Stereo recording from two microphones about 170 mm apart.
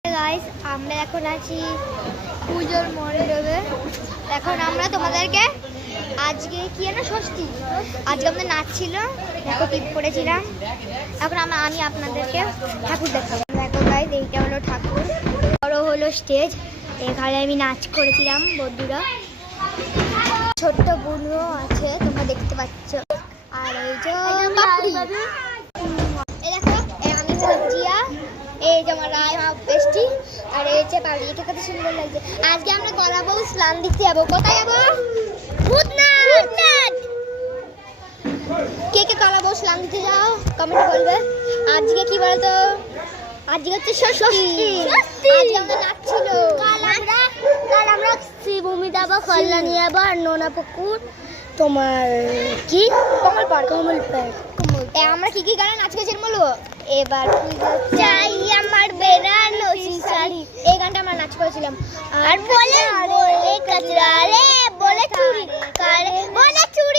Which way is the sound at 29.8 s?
20° right (ahead or behind).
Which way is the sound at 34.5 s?
20° right (ahead or behind).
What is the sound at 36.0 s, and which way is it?
Children playing, 90° left.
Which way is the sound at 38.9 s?
15° right (ahead or behind).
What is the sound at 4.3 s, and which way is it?
Speech, 5° left (ahead or behind).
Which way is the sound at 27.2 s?
15° right (ahead or behind).